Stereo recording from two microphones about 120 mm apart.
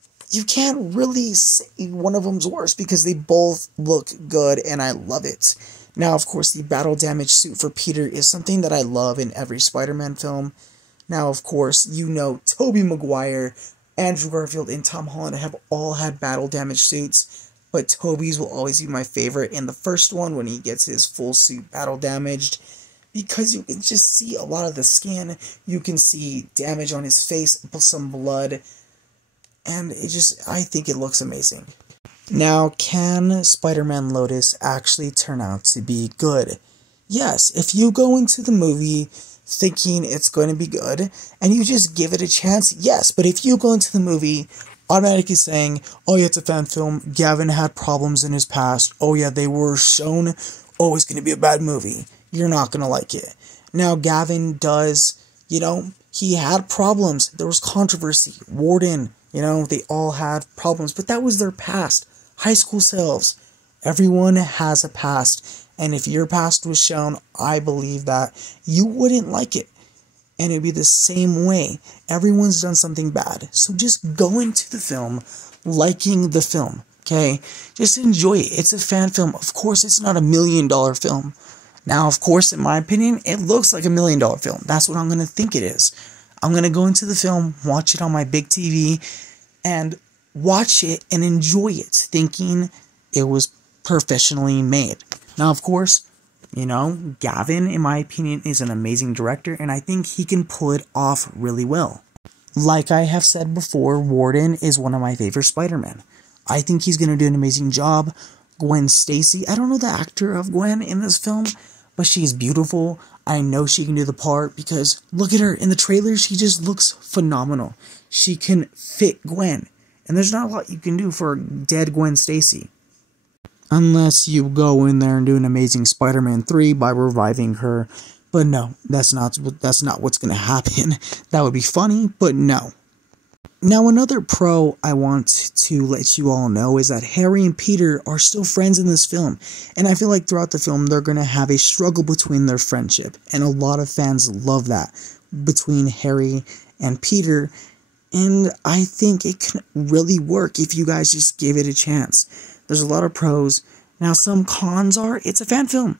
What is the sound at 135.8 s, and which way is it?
Speech, 50° right (ahead or behind).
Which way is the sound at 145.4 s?
30° right (ahead or behind).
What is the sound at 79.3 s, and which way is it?
Speech, 30° right (ahead or behind).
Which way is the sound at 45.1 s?
40° right (ahead or behind).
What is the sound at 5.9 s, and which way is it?
Speech, 25° right (ahead or behind).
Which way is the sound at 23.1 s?
15° right (ahead or behind).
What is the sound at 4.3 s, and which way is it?
Speech, 10° right (ahead or behind).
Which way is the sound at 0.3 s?
35° right (ahead or behind).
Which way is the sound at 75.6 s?
40° right (ahead or behind).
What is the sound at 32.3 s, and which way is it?
Speech, 45° right (ahead or behind).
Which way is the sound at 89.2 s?
20° right (ahead or behind).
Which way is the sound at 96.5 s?
15° right (ahead or behind).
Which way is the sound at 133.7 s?
40° right (ahead or behind).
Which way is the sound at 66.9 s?
40° right (ahead or behind).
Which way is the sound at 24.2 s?
20° right (ahead or behind).